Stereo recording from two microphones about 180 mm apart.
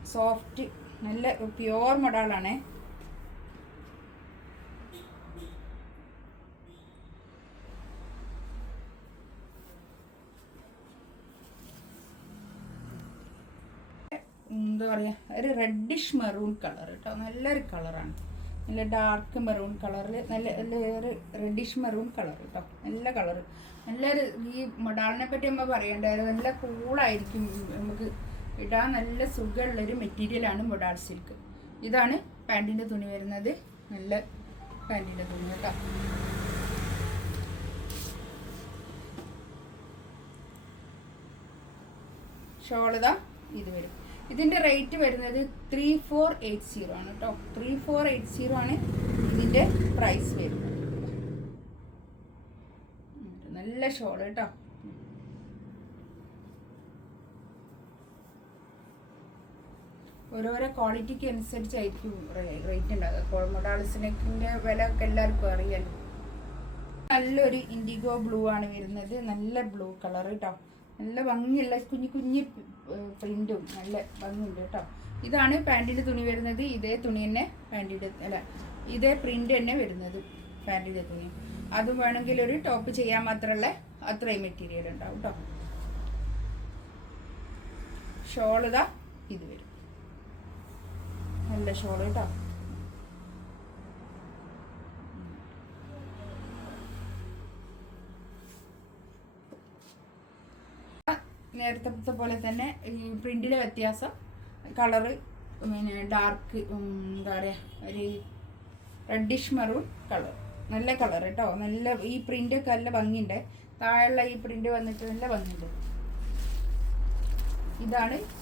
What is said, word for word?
Soft നല്ല pure മൊഡാളാണ്. എന്താ പറയുക, ഒരു റെഡിഷ് മെറൂൺ കളർ കേട്ടോ, നല്ലൊരു കളറാണ്. നല്ല ഡാർക്ക് മെറൂൺ കളറിൽ നല്ല ഒരു റെഡിഷ് മെറൂൺ കളർ കേട്ടോ, നല്ല കളർ. നല്ലൊരു ഈ മൊഡാളിനെ പറ്റി നമ്മൾ പറയേണ്ടത് നല്ല കൂളായിരിക്കും, നമുക്ക് ഇടാൻ നല്ല സുഖമുള്ളൊരു മെറ്റീരിയലാണ് മൊഡാൾ സിൽക്ക്. ഇതാണ് പാൻറ്റിൻ്റെ തുണി വരുന്നത്, നല്ല പാൻറ്റിൻ്റെ തുണി കേട്ടോ. ഷോളിതാ ഇത് വരും. ഇതിൻ്റെ റേറ്റ് വരുന്നത് ത്രീ ഫോർ എയ്റ്റ് സീറോ ആണ് കേട്ടോ. ത്രീ ഫോർ എയ്റ്റ് സീറോ ആണ് ഇതിൻ്റെ പ്രൈസ് വരുന്നത്. നല്ല ഷോൾ കേട്ടോ. ഓരോരോ ക്വാളിറ്റിക്ക് അനുസരിച്ചായിരിക്കും റേറ്റ് ഉണ്ടാകുക. മൊഡാൾസിനെക്കിൻ്റെ വില ഒക്കെ എല്ലാവർക്കും അറിയാലോ. നല്ലൊരു ഇൻഡിഗോ ബ്ലൂ ആണ് വരുന്നത്, നല്ല ബ്ലൂ കളർ കേട്ടോ. നല്ല ഭംഗിയുള്ള കുഞ്ഞു കുഞ്ഞു പ്രിൻറ്റും നല്ല ഭംഗിയുണ്ട് കേട്ടോ. ഇതാണ് പാൻറ്റിൻ്റെ തുണി വരുന്നത്. ഇതേ തുണി തന്നെ പാൻറ്റിൻ്റെ അല്ല ഇതേ പ്രിൻ്റ് തന്നെ വരുന്നത് പാൻറ്റിൻ്റെ തുണി. അതും വേണമെങ്കിൽ ഒരു ടോപ്പ് ചെയ്യാൻ മാത്രമുള്ള അത്രയും മെറ്റീരിയൽ ഉണ്ടാവും കേട്ടോ. ഷോൾ ഇതാ ഇത് വരും, നല്ല ഷോൾ കേട്ടോ. നേരത്തെ പോലെ തന്നെ ഈ പ്രിൻറ്റിലെ വ്യത്യാസം, കളറ് പിന്നെ ഡാർക്ക് എന്താ പറയുക ഒരു റെഡിഷ് മെറൂൺ കളർ, നല്ല കളർ കേട്ടോ. നല്ല ഈ പ്രിൻ്റൊക്കെ നല്ല ഭംഗിയുണ്ട്. താഴെയുള്ള ഈ പ്രിൻ്റ് വന്നിട്ട് നല്ല ഭംഗിയുണ്ട്. ഇതാണ്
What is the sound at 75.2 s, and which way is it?
A woman's voice, 30° left (ahead or behind).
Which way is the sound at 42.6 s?
25° left (ahead or behind).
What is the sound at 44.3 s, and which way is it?
A woman's voice, 35° left (ahead or behind).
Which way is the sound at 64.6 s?
15° left (ahead or behind).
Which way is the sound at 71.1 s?
30° left (ahead or behind).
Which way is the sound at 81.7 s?
35° left (ahead or behind).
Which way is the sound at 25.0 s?
35° left (ahead or behind).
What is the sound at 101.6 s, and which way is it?
A woman's voice, 35° left (ahead or behind).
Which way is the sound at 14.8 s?
35° left (ahead or behind).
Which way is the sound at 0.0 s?
30° left (ahead or behind).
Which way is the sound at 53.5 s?
25° left (ahead or behind).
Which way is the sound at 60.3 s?
30° left (ahead or behind).